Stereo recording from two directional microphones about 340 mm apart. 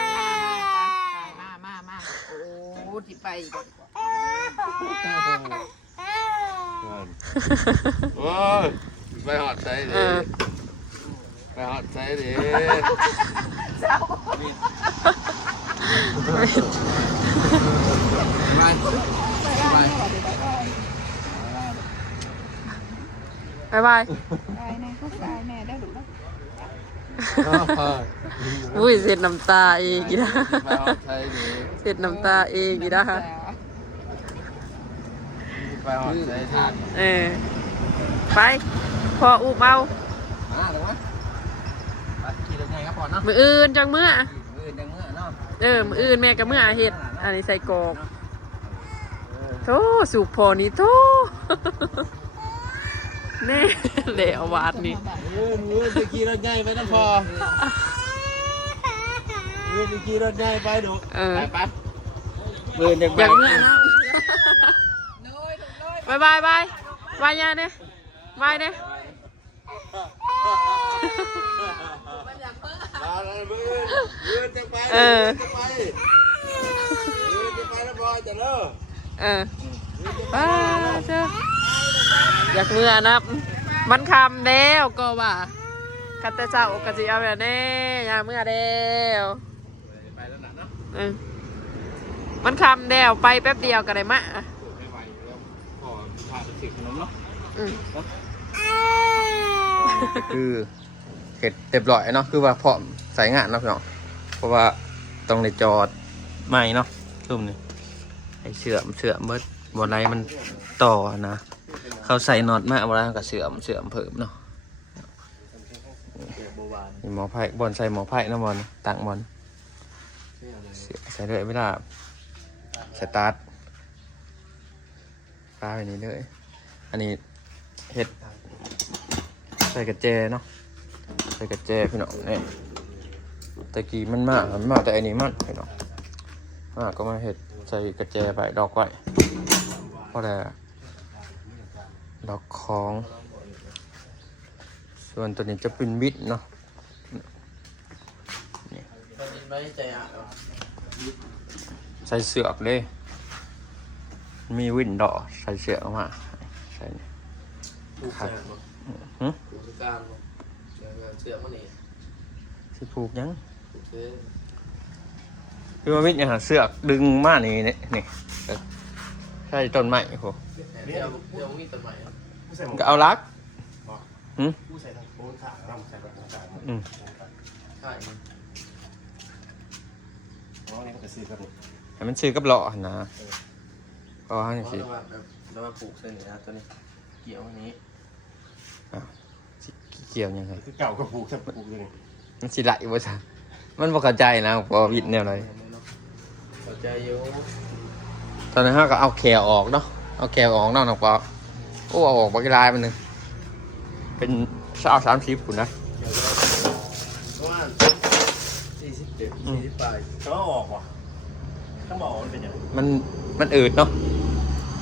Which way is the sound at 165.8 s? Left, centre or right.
Centre.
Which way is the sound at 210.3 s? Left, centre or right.
Centre.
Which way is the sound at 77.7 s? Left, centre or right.
Right.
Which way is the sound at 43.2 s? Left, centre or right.
Centre.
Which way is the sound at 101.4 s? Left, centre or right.
Centre.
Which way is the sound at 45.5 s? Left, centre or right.
Centre.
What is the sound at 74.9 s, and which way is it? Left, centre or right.
Speech, centre.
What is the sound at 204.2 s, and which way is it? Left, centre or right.
Speech, centre.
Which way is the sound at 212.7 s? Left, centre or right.
Centre.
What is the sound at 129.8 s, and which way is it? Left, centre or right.
Speech, centre.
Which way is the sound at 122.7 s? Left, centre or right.
Centre.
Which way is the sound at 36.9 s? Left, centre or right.
Centre.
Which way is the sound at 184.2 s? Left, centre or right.
Centre.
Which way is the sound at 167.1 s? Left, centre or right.
Centre.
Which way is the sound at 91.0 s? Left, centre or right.
Centre.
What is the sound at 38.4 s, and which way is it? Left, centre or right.
Speech, centre.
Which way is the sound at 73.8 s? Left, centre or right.
Centre.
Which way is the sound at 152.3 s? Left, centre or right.
Centre.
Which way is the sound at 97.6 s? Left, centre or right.
Centre.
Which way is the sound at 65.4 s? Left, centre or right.
Right.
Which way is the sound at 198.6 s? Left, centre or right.
Centre.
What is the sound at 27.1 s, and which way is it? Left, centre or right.
Speech, centre.